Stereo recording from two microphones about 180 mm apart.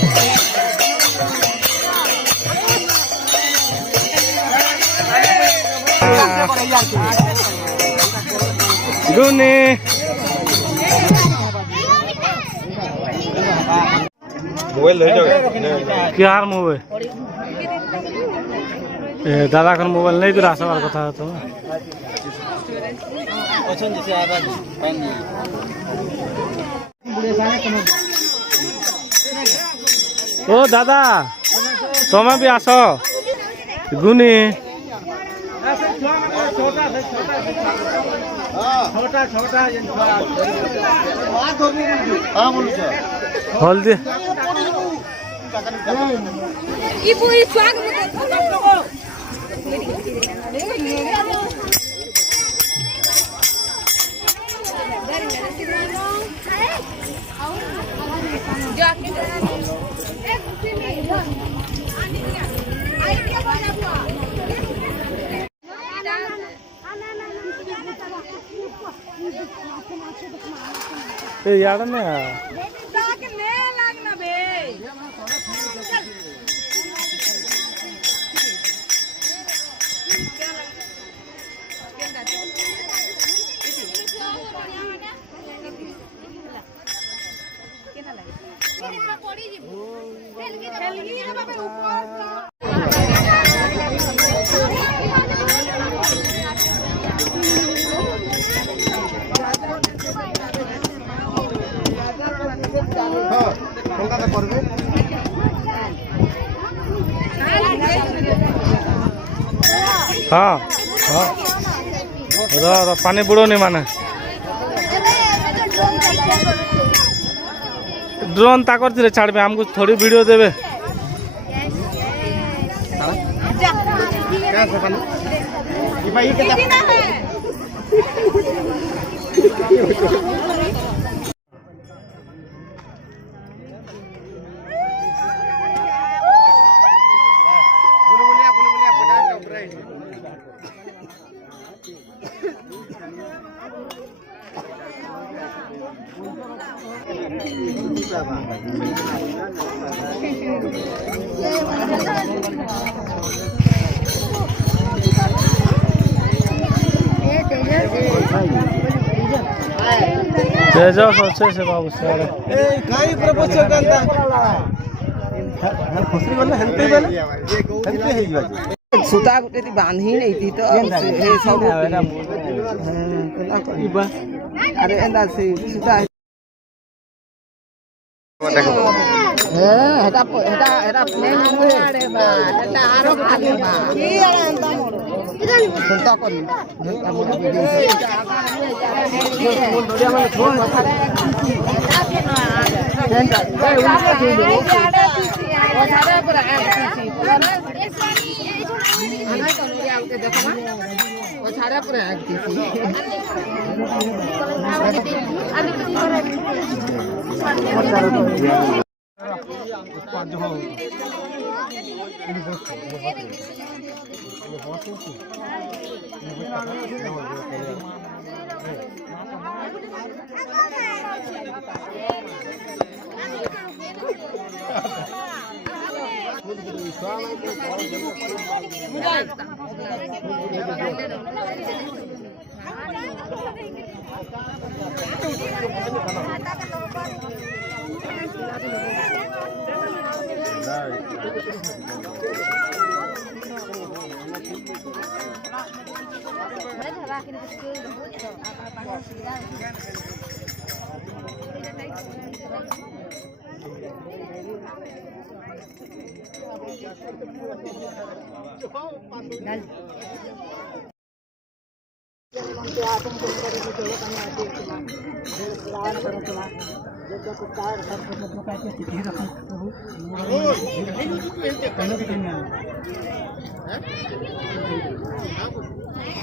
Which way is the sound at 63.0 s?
50° right (ahead or behind).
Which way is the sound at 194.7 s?
30° right (ahead or behind).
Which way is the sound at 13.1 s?
55° right (ahead or behind).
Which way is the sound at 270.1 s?
50° left (ahead or behind).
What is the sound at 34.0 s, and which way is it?
Speech, 10° right (ahead or behind).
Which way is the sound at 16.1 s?
5° right (ahead or behind).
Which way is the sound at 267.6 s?
20° right (ahead or behind).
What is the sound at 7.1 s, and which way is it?
Music, 35° right (ahead or behind).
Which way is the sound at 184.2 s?
50° right (ahead or behind).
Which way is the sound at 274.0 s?
60° left (ahead or behind).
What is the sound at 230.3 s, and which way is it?
Chatter, 55° right (ahead or behind).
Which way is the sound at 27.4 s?
50° right (ahead or behind).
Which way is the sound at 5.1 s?
70° right (ahead or behind).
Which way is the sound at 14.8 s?
40° right (ahead or behind).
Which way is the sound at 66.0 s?
55° right (ahead or behind).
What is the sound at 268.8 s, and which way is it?
Speech, 10° right (ahead or behind).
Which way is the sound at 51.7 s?
45° right (ahead or behind).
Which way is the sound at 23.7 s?
35° right (ahead or behind).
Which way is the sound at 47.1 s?
60° right (ahead or behind).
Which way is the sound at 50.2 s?
55° right (ahead or behind).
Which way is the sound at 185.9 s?
70° right (ahead or behind).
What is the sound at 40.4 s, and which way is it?
Speech, 65° right (ahead or behind).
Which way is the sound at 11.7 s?
35° left (ahead or behind).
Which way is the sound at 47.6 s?
60° right (ahead or behind).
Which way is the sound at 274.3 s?
35° left (ahead or behind).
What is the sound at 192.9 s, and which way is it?
Speech, 5° left (ahead or behind).